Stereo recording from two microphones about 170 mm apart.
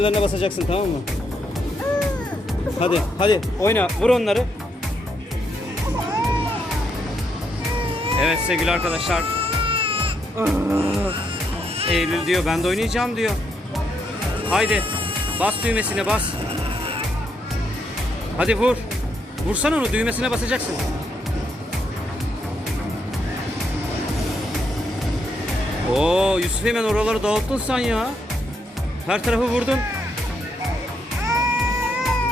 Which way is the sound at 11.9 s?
Centre (ahead or behind).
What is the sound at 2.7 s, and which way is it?
Speech, 35° left (ahead or behind).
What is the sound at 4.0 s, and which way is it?
Speech, centre (ahead or behind).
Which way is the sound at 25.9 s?
5° right (ahead or behind).